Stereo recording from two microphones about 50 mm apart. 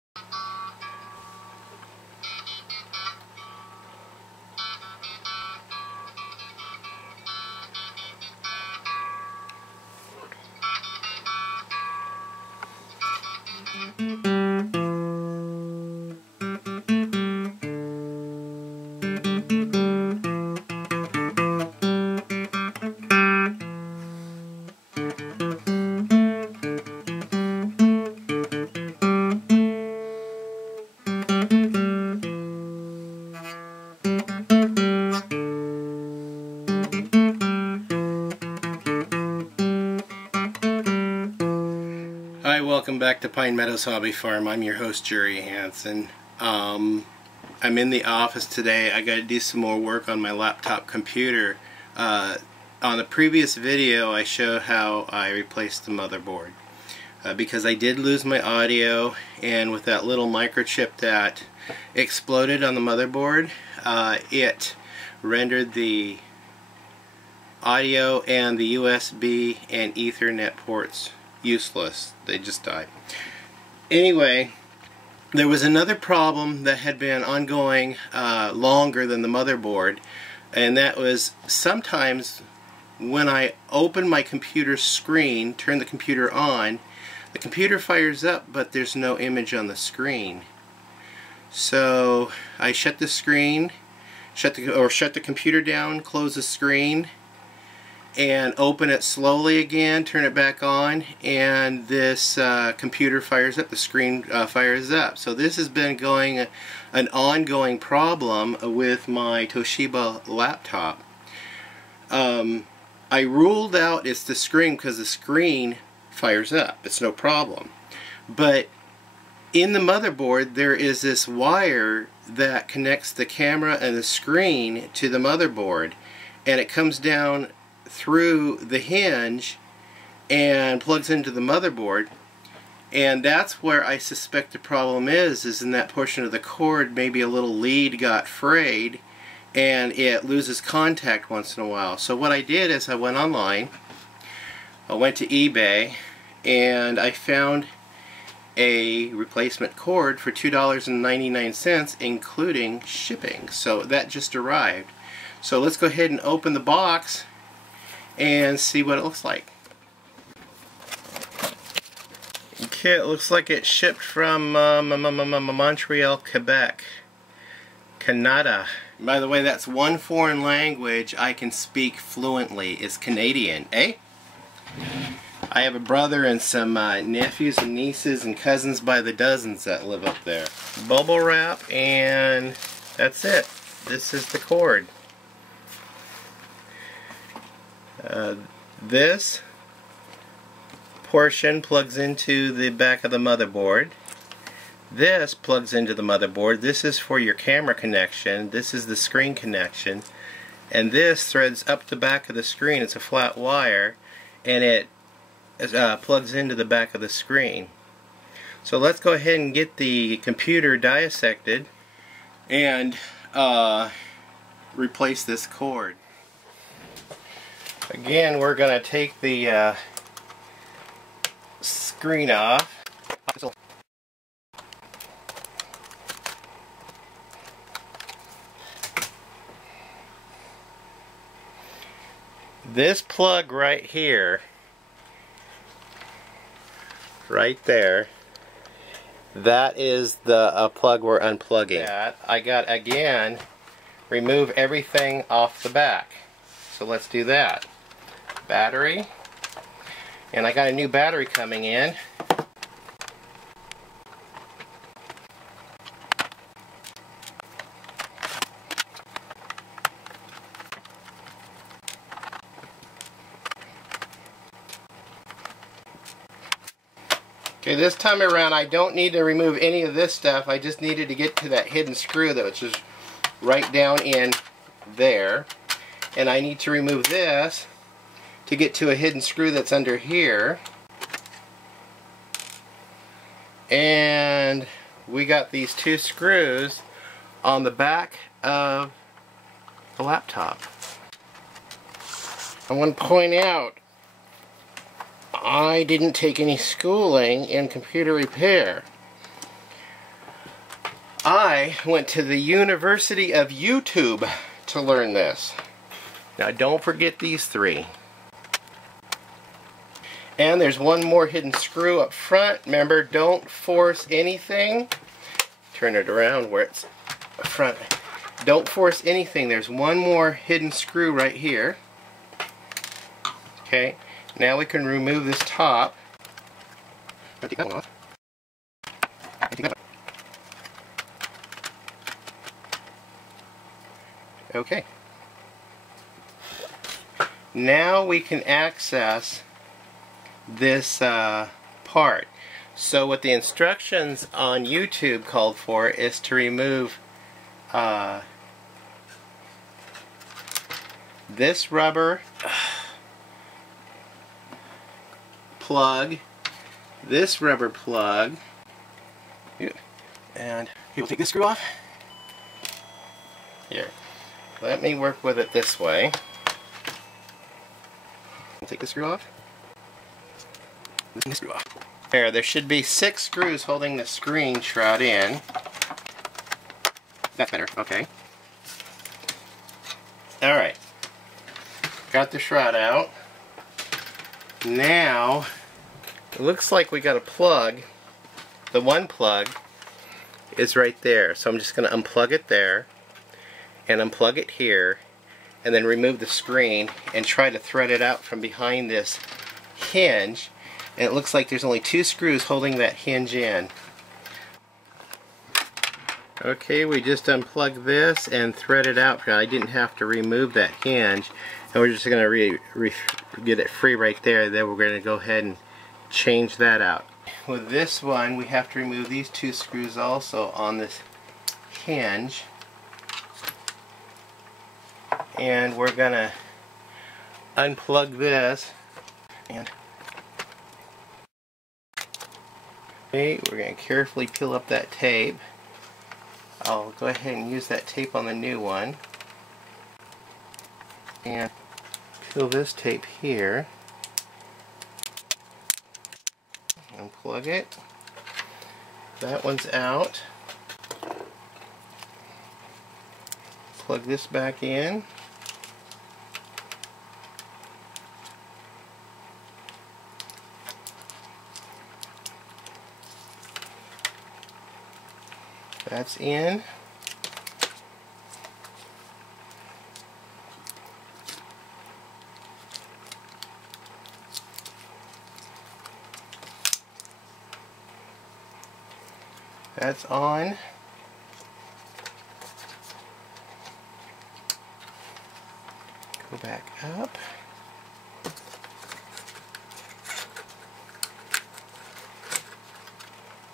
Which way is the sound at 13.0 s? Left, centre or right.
Centre.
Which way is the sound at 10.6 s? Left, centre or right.
Centre.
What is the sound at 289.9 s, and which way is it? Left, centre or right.
Speech, right.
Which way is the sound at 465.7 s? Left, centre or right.
Centre.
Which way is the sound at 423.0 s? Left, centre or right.
Centre.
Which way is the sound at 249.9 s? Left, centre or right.
Right.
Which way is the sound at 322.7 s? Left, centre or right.
Centre.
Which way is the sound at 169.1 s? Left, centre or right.
Centre.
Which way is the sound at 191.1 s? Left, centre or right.
Left.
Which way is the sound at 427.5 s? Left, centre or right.
Right.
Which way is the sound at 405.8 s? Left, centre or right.
Left.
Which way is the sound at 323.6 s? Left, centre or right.
Centre.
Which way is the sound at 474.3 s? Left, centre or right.
Centre.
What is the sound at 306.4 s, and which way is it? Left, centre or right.
Speech, right.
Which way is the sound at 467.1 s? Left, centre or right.
Centre.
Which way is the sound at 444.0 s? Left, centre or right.
Centre.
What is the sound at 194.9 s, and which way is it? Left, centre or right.
Speech, left.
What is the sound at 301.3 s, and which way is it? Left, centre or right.
Speech, centre.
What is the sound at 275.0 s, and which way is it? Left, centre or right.
Speech, centre.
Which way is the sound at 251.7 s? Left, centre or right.
Centre.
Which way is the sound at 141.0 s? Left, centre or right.
Centre.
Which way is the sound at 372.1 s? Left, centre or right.
Centre.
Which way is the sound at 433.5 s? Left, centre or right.
Centre.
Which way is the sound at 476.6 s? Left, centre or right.
Centre.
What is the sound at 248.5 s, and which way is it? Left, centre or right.
Speech, right.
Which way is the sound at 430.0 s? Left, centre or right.
Centre.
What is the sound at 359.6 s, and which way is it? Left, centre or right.
Speech, centre.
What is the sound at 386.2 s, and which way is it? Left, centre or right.
Speech, right.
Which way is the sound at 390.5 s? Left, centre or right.
Right.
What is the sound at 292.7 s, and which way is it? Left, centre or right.
Speech, right.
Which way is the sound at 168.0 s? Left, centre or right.
Centre.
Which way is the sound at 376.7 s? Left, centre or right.
Centre.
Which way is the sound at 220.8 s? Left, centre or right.
Centre.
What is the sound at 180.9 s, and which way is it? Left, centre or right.
Speech, centre.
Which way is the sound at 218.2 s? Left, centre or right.
Right.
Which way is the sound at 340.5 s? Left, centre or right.
Centre.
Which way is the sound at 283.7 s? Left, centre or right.
Centre.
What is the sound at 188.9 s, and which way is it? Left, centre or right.
Speech, left.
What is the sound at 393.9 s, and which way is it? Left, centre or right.
Speech, right.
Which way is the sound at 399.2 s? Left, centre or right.
Centre.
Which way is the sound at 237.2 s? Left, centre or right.
Right.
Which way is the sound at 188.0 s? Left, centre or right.
Left.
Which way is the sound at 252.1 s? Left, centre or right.
Centre.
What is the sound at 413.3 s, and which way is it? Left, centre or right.
Speech, centre.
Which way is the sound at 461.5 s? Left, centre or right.
Centre.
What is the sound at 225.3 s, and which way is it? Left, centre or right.
Typing, centre.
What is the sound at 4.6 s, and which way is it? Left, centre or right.
Music, centre.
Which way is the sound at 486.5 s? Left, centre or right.
Right.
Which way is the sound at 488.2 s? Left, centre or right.
Centre.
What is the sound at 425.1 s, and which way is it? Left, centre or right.
Wood, centre.